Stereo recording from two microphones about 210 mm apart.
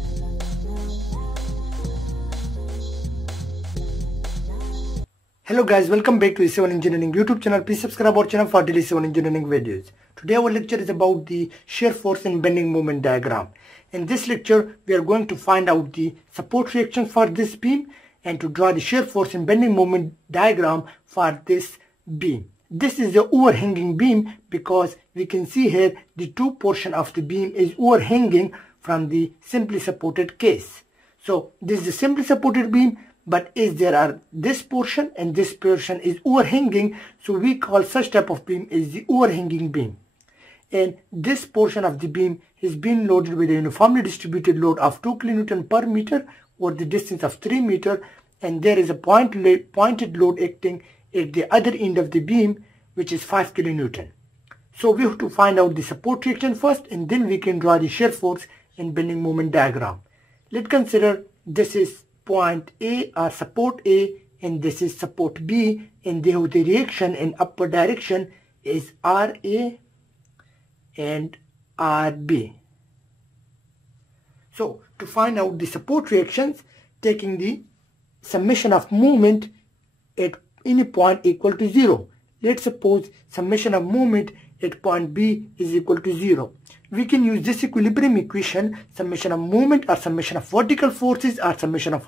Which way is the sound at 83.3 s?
10° left (ahead or behind).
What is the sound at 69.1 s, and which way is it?
Speech, centre (ahead or behind).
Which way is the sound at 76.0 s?
15° left (ahead or behind).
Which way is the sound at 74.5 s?
5° right (ahead or behind).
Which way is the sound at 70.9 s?
5° right (ahead or behind).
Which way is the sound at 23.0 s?
Centre (ahead or behind).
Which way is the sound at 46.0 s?
5° right (ahead or behind).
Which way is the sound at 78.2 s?
20° left (ahead or behind).